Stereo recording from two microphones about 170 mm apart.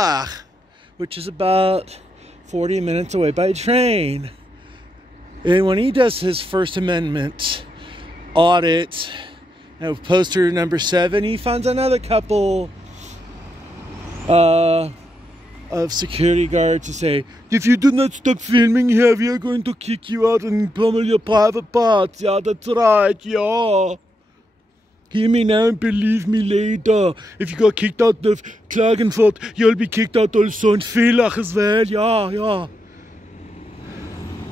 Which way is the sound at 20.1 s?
20° right (ahead or behind).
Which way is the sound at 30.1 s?
45° right (ahead or behind).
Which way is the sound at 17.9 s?
40° right (ahead or behind).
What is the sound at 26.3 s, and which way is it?
Speech, 35° right (ahead or behind).